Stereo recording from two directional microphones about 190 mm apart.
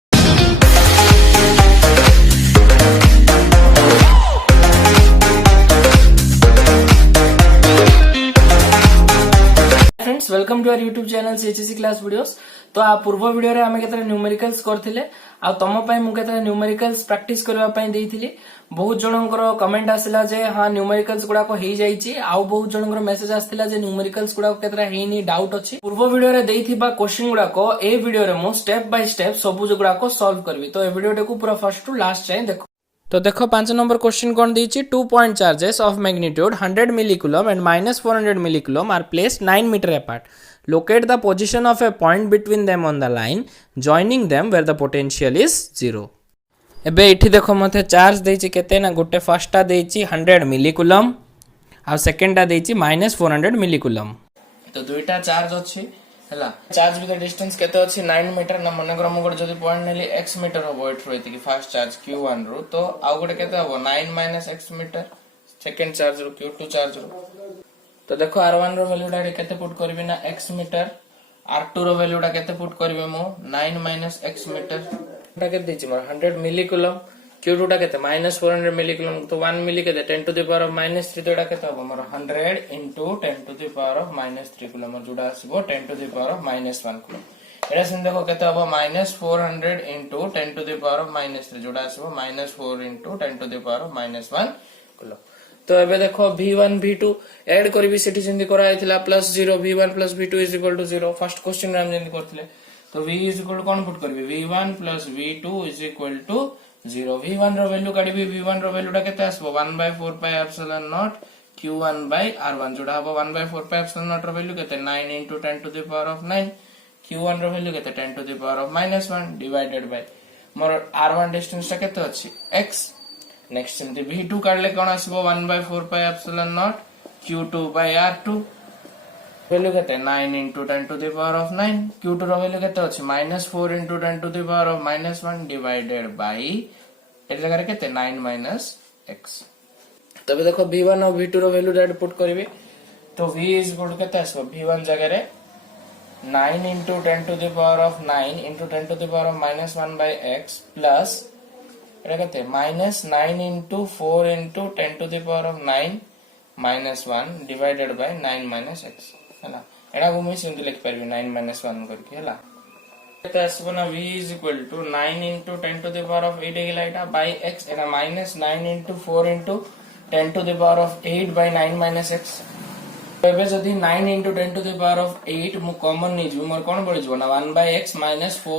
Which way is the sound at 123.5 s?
30° left (ahead or behind).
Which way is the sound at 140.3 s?
50° left (ahead or behind).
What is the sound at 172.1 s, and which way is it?
Speech, 35° left (ahead or behind).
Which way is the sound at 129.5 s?
35° left (ahead or behind).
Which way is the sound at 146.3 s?
35° left (ahead or behind).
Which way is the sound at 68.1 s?
50° left (ahead or behind).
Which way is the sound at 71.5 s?
30° left (ahead or behind).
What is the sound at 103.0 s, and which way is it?
A man's voice, 30° left (ahead or behind).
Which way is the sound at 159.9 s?
40° left (ahead or behind).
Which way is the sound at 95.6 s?
50° left (ahead or behind).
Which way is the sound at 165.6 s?
40° left (ahead or behind).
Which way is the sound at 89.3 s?
30° left (ahead or behind).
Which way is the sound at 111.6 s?
30° left (ahead or behind).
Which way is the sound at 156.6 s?
35° left (ahead or behind).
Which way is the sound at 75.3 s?
50° left (ahead or behind).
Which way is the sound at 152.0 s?
40° left (ahead or behind).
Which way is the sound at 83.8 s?
40° left (ahead or behind).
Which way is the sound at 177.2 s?
35° left (ahead or behind).